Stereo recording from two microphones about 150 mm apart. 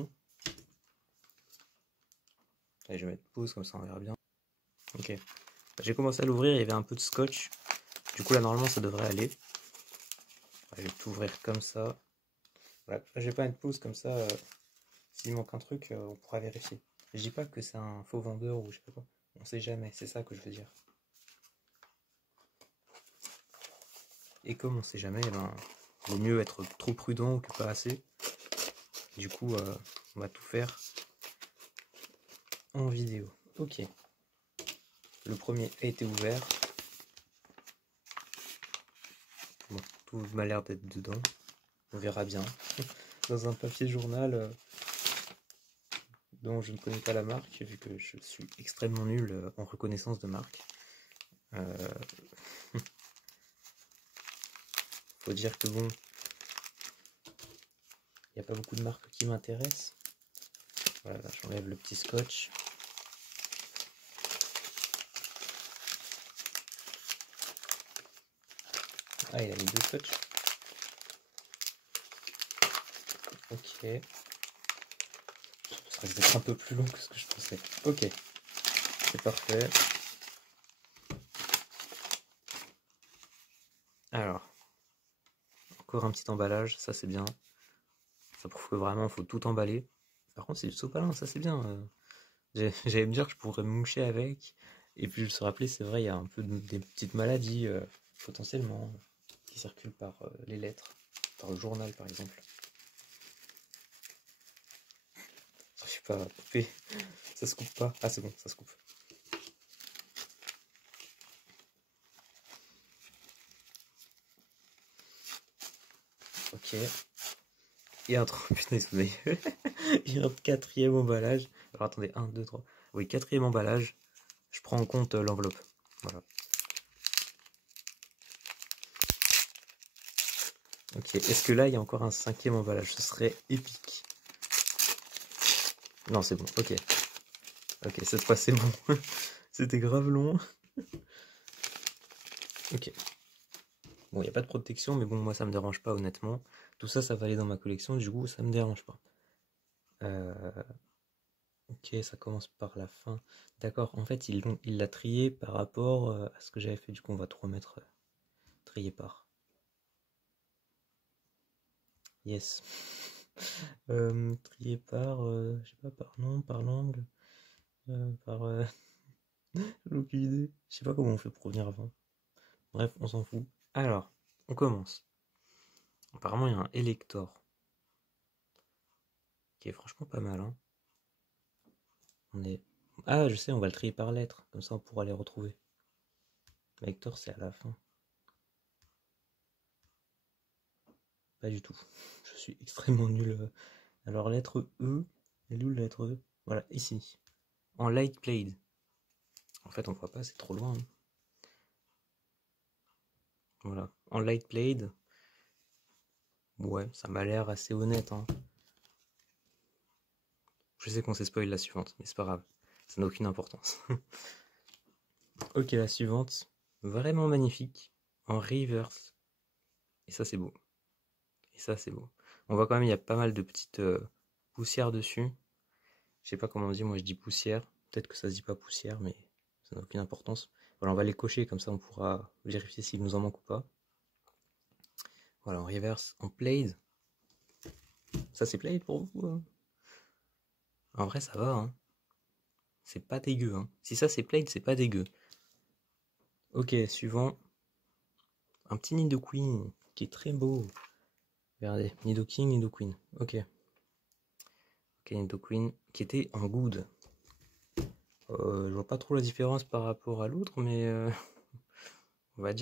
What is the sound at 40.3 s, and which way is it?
Speech, 10° right (ahead or behind).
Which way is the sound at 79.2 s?
30° right (ahead or behind).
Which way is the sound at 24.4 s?
15° right (ahead or behind).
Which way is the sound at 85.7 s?
20° right (ahead or behind).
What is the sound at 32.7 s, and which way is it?
Speech, 15° right (ahead or behind).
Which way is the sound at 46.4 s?
30° right (ahead or behind).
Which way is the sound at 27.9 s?
30° right (ahead or behind).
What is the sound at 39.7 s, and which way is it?
Crumpling, 5° right (ahead or behind).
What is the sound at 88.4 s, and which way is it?
Speech, 10° right (ahead or behind).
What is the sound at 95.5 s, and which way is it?
Speech, 35° right (ahead or behind).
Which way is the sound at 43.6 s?
20° right (ahead or behind).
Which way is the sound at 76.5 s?
30° right (ahead or behind).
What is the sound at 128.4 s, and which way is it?
Crumpling, 55° right (ahead or behind).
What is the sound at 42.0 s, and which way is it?
Speech, 20° right (ahead or behind).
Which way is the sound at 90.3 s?
25° right (ahead or behind).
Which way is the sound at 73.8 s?
20° right (ahead or behind).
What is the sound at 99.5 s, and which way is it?
Speech, 45° right (ahead or behind).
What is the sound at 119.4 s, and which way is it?
Speech, 20° right (ahead or behind).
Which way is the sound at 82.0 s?
80° right.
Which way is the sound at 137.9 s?
20° right (ahead or behind).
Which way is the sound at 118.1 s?
15° right (ahead or behind).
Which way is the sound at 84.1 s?
10° right (ahead or behind).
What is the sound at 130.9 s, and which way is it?
Speech, 20° right (ahead or behind).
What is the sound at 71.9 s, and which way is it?
Crumpling, 80° right.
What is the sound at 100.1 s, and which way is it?
Speech, 30° right (ahead or behind).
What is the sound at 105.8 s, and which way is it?
Speech, 20° right (ahead or behind).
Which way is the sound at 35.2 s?
25° right (ahead or behind).